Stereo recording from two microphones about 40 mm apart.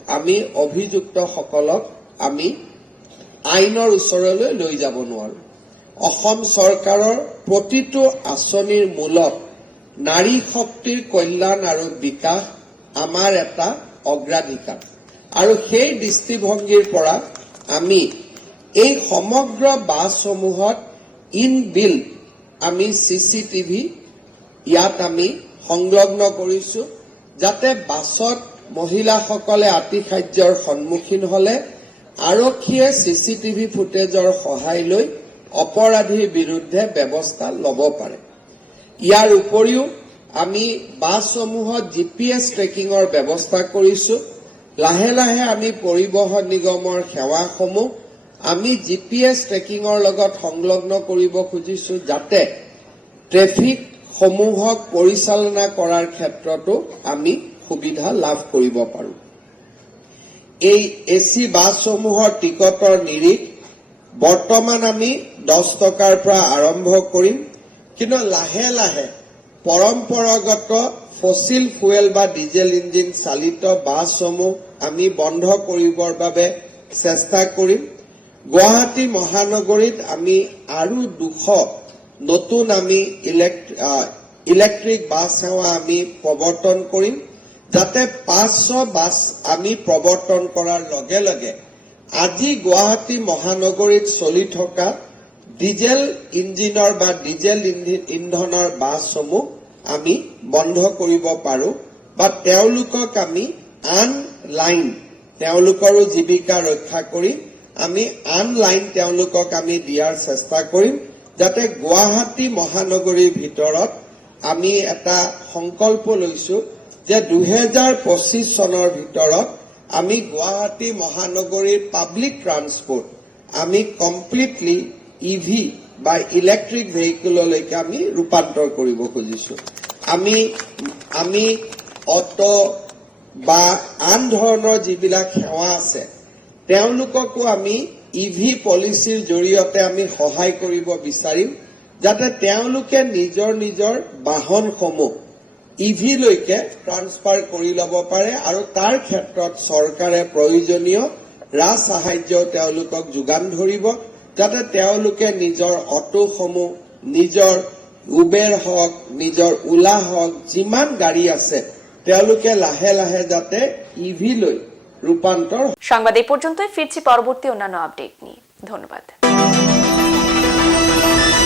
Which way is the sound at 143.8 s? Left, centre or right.
Left.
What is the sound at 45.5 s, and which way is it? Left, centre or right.
A man's voice, left.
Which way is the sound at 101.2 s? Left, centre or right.
Left.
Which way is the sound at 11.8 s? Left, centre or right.
Left.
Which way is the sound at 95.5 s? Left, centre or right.
Left.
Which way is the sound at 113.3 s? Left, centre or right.
Left.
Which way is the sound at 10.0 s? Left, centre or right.
Left.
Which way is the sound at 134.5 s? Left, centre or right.
Right.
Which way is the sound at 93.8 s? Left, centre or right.
Left.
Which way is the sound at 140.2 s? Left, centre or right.
Left.